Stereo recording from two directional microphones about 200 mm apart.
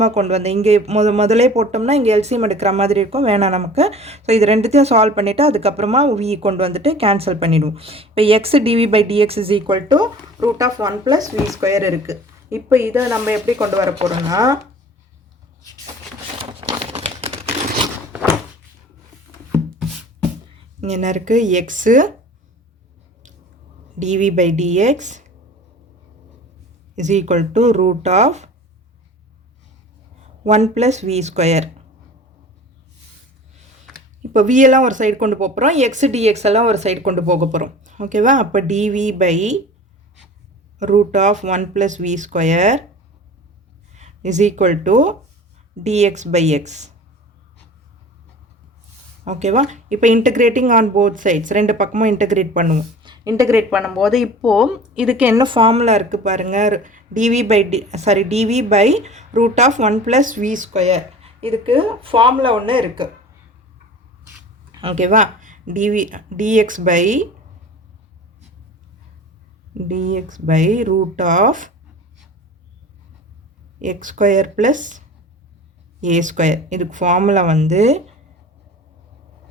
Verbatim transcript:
கொண்டு வந்தேன். இங்கே முத முதலே போட்டோம்னா இங்கே எல்சிஎம் எடுக்கிற மாதிரி இருக்கும், வேணாம் நமக்கு. ஸோ இது ரெண்டுத்தையும் சால்வ் பண்ணிவிட்டு அதுக்கப்புறமா வி கொண்டு வந்துட்டு கேன்சல் பண்ணிவிடுவோம். இப்போ X TV by dx is equal to root of one plus V square இருக்குது. இப்போ இதை நம்ம எப்படி கொண்டு வர போகிறோம்னா இங்கே என்ன இருக்குது, x TV by dx is equal to root of one plus V square. இப்போ v எல்லாம் ஒரு சைடு கொண்டு போக போகிறோம், எக்ஸ் டிஎக்ஸ் எல்லாம் ஒரு சைடு கொண்டு போக போகிறோம். ஓகேவா? அப்போ TV by root of one plus V square is equal to dx by X. ஓகேவா? இப்போ இன்டகிரேட்டிங் ஆன் போத் சைட்ஸ், ரெண்டு பக்கமும் இன்டகிரேட் பண்ணுவோம். இன்டகிரேட் பண்ணும்போது இப்போது இதுக்கு என்ன ஃபார்முலா இருக்குது பாருங்கள், TV by D sorry TV by root of one plus V square. இதுக்கு ஃபார்முலா ஒன்று இருக்குது. ஓகேவா? TV dx by dx by root of X square plus A square. இதுக்கு ஃபார்முலா வந்து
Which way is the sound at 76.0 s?
40° right (ahead or behind).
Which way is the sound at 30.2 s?
35° right (ahead or behind).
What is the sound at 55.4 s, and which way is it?
Speech, 25° right (ahead or behind).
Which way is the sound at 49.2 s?
35° right (ahead or behind).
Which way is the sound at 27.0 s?
35° right (ahead or behind).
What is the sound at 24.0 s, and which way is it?
Speech, 35° right (ahead or behind).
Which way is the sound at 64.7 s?
30° right (ahead or behind).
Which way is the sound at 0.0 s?
35° right (ahead or behind).